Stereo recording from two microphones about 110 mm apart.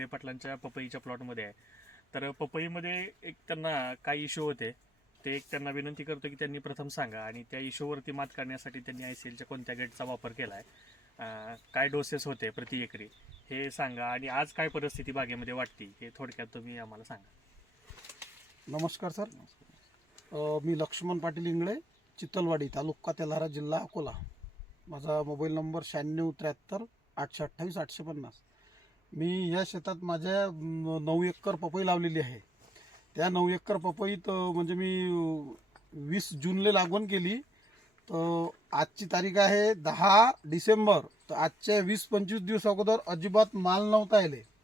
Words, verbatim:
पाटलांच्या पपईच्या प्लॉटमध्ये आहे. तर पपईमध्ये एक त्यांना काही इश्यू होते, ते एक त्यांना विनंती करतो की त्यांनी प्रथम सांगा आणि त्या इश्यूवरती मात करण्यासाठी त्यांनी आय सी एलच्या कोणत्या गेटचा वापर केला आहे, काय डोसेस होते प्रति एकरी हे सांगा आणि आज काय परिस्थिती बागेमध्ये वाटते हे थोडक्यात तुम्ही आम्हाला सांगा. नमस्कार सर, मी लक्ष्मण पाटील इंगळे, चित्तलवाडी, तालुका तेल्हारा, जिल्हा अकोला. माझा मोबाईल नंबर शहाण्णव त्र्याहत्तर आठशे अठ्ठावीस आठशे पन्नास. मी या शेतात माझ्या नऊ एकर पपई लावलेली आहे. त्या नऊ एकर पपईत म्हणजे मी वीस जूनला लागवण केली, तर आजची तारीख आहे दहा डिसेंबर. तर आजच्या वीस पंचवीस दिवस अगोदर अजिबात माल नव्हता आले.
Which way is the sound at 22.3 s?
30° right (ahead or behind).